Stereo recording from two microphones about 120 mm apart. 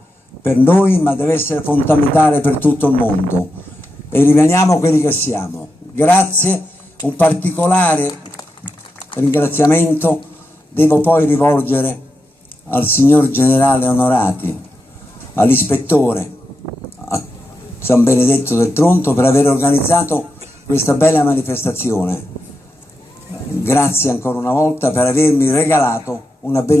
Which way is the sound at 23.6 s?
20° left (ahead or behind).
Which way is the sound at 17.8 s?
20° left (ahead or behind).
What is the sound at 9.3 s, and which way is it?
A man's voice, 20° left (ahead or behind).